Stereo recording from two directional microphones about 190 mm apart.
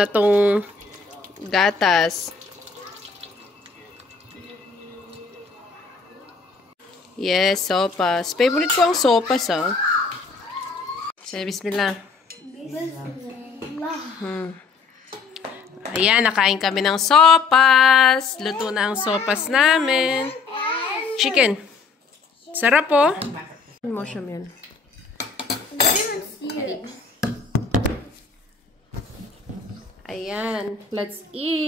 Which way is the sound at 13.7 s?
5° left (ahead or behind).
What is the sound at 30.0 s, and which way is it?
A woman's voice, centre (ahead or behind).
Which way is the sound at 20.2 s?
25° left (ahead or behind).